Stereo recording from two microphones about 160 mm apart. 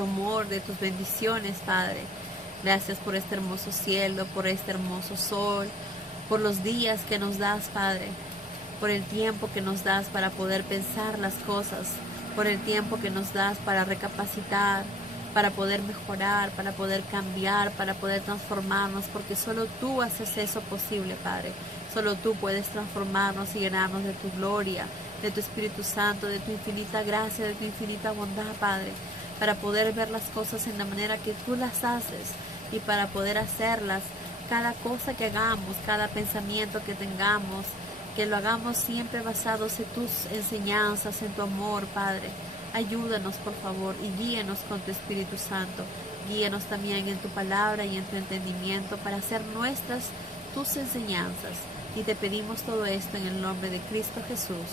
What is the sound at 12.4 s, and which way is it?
Speech, 20° right (ahead or behind).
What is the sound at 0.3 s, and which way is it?
Speech, 20° right (ahead or behind).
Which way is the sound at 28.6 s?
20° right (ahead or behind).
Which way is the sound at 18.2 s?
20° right (ahead or behind).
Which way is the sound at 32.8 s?
20° right (ahead or behind).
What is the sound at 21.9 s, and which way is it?
Speech, 20° right (ahead or behind).